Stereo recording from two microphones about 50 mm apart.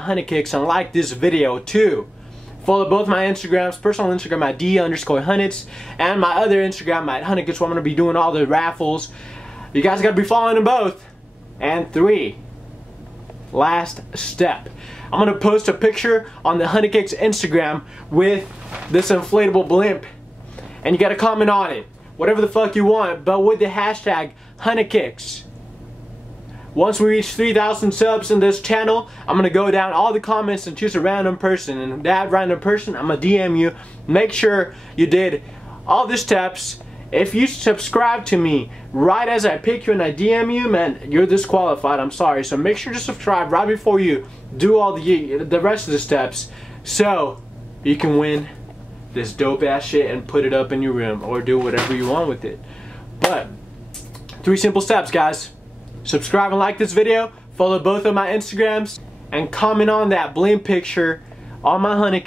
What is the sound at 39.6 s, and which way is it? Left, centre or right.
Speech, centre.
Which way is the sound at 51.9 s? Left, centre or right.
Centre.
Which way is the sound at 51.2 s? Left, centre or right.
Centre.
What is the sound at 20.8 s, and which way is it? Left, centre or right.
Speech, centre.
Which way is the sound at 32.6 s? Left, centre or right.
Left.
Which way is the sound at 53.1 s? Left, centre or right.
Centre.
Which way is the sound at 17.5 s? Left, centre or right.
Centre.